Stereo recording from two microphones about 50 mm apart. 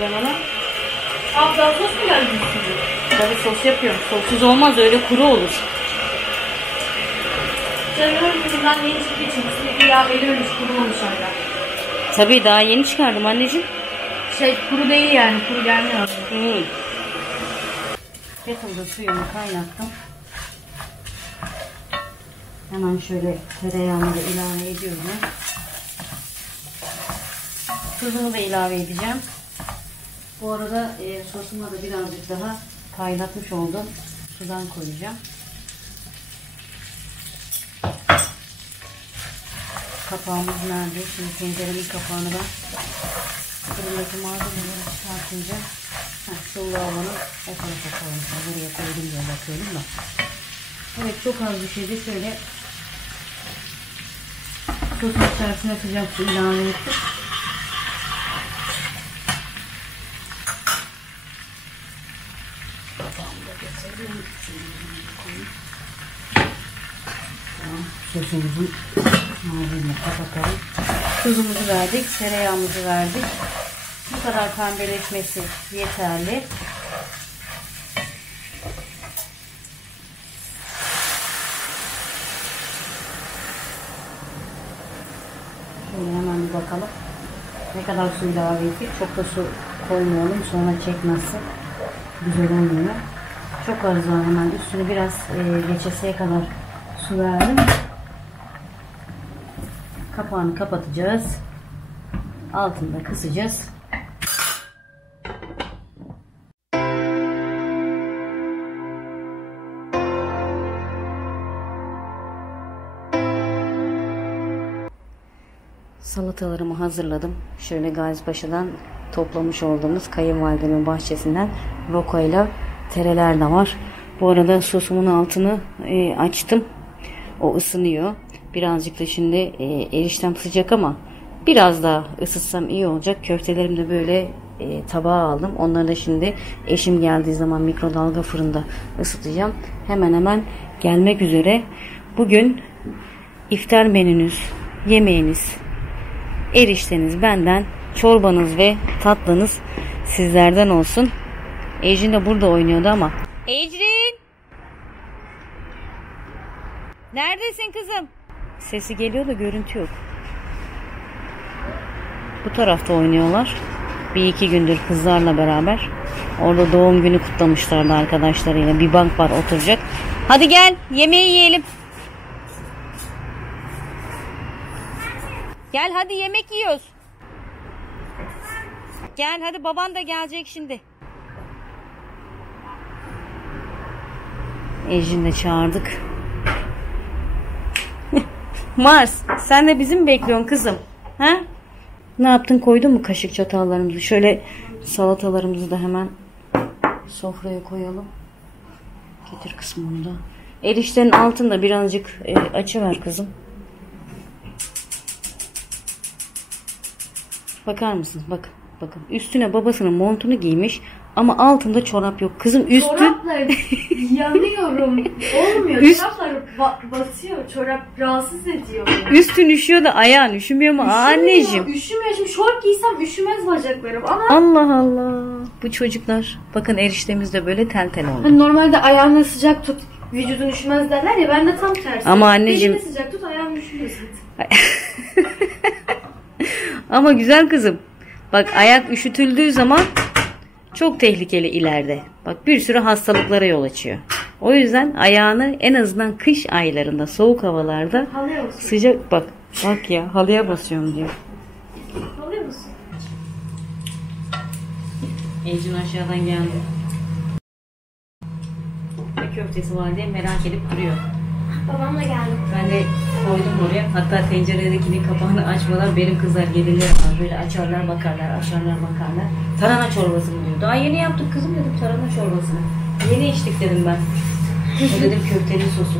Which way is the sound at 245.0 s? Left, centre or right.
Left.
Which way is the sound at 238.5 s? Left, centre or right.
Centre.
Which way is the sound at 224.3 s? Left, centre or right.
Left.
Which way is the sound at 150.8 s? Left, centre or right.
Centre.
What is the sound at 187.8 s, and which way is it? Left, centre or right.
Dog, centre.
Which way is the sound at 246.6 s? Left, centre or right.
Left.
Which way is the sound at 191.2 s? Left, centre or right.
Left.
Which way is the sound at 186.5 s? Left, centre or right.
Centre.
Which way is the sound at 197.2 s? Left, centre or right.
Centre.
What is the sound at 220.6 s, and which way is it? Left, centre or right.
Speech, left.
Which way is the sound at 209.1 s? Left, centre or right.
Left.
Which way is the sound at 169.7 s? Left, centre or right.
Centre.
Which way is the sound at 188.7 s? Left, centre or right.
Left.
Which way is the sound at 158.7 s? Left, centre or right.
Left.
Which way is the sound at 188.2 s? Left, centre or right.
Centre.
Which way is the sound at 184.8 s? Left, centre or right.
Centre.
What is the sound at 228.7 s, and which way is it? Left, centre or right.
A woman's voice, left.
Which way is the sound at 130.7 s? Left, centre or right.
Left.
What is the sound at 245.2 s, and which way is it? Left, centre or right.
Speech, left.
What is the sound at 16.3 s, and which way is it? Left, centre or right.
A woman's voice, left.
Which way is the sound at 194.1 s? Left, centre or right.
Left.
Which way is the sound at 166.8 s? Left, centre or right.
Left.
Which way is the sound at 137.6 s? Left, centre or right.
Left.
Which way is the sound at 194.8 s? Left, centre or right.
Centre.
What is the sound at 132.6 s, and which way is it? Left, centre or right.
A woman's voice, left.